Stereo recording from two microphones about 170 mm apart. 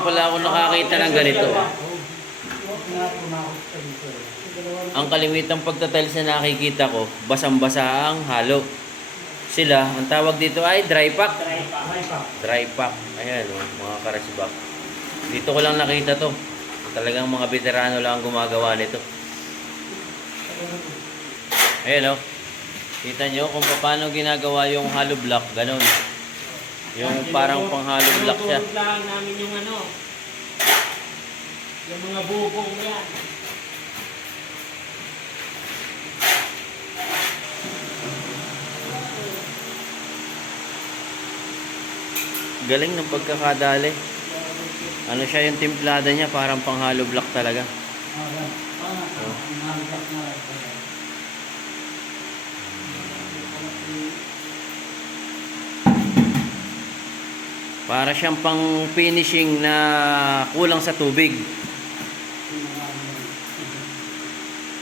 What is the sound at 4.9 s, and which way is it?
A man's voice, 5° right (ahead or behind).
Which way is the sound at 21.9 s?
5° right (ahead or behind).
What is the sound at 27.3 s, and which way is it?
Speech, 5° right (ahead or behind).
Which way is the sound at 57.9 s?
10° right (ahead or behind).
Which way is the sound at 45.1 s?
10° right (ahead or behind).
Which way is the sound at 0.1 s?
Centre (ahead or behind).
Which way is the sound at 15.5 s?
5° right (ahead or behind).